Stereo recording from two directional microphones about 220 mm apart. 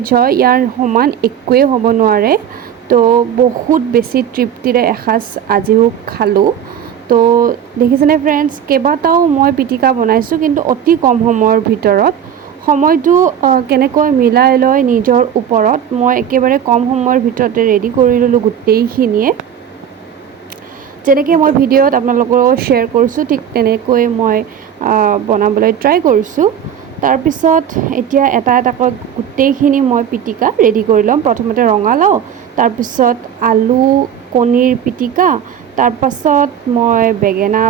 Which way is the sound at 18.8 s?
40° right (ahead or behind).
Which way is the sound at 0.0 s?
40° right (ahead or behind).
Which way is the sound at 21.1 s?
40° right (ahead or behind).